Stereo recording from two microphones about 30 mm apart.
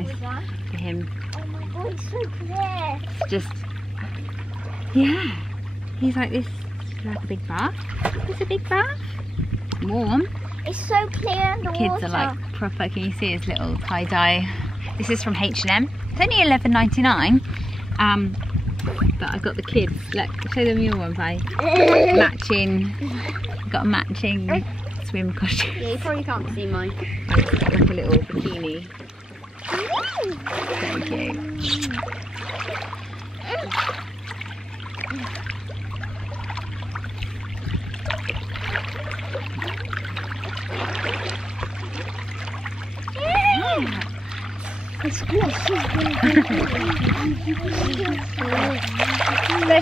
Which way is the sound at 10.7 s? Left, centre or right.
Right.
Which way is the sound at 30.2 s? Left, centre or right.
Right.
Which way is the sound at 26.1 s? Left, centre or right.
Right.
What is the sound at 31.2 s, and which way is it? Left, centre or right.
Speech, right.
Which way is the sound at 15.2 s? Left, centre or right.
Centre.